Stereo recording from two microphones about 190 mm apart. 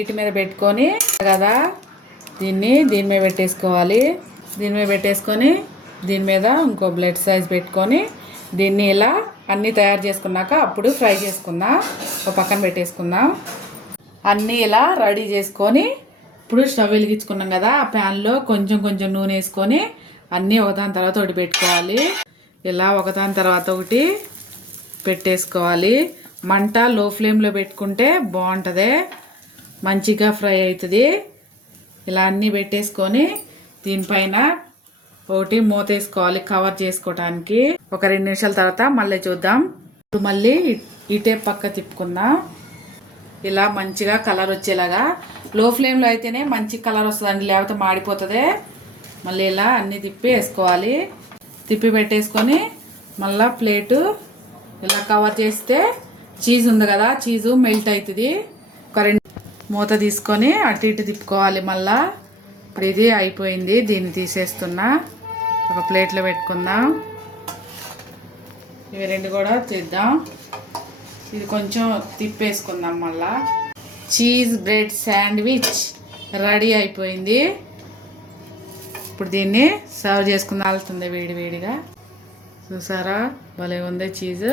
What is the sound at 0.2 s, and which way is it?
A woman's voice, 35° right (ahead or behind).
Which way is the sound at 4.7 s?
40° right (ahead or behind).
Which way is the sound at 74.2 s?
20° right (ahead or behind).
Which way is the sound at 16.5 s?
30° right (ahead or behind).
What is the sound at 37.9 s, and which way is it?
A woman's voice, 15° right (ahead or behind).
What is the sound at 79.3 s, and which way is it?
Speech, 15° right (ahead or behind).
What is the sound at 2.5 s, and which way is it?
Speech, 25° right (ahead or behind).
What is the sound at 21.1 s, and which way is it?
Speech, 25° right (ahead or behind).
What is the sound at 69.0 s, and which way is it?
Speech, 15° right (ahead or behind).